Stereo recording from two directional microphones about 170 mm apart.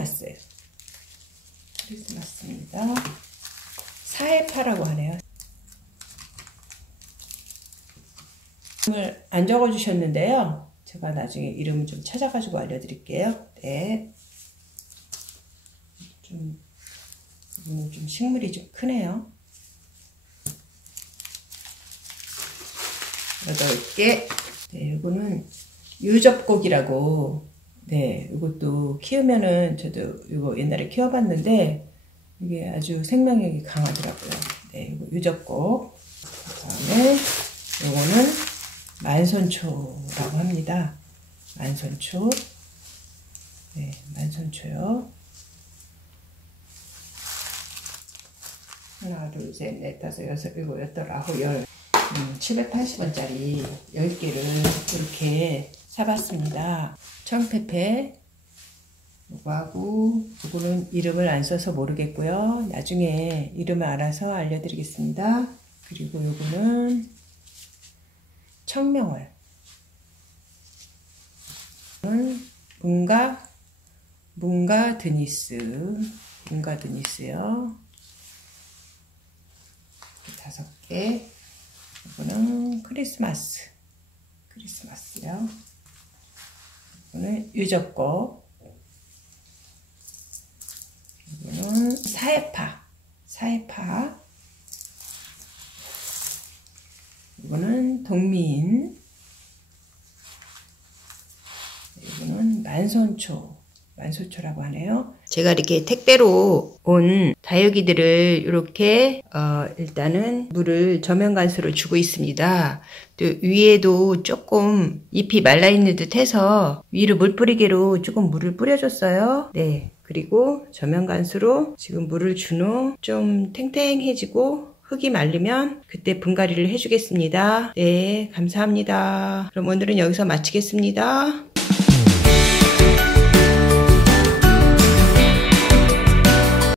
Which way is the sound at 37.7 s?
15° right (ahead or behind).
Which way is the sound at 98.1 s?
50° right (ahead or behind).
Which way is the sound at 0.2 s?
50° right (ahead or behind).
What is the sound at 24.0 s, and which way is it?
Speech, 55° right (ahead or behind).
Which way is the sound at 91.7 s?
50° right (ahead or behind).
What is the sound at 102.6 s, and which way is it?
Speech, 50° right (ahead or behind).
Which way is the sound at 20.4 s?
15° right (ahead or behind).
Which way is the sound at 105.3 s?
Centre (ahead or behind).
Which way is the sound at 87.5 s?
45° right (ahead or behind).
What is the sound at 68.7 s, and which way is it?
Speech, 50° right (ahead or behind).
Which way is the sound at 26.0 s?
50° right (ahead or behind).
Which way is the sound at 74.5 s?
50° right (ahead or behind).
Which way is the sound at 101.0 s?
30° right (ahead or behind).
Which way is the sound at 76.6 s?
50° right (ahead or behind).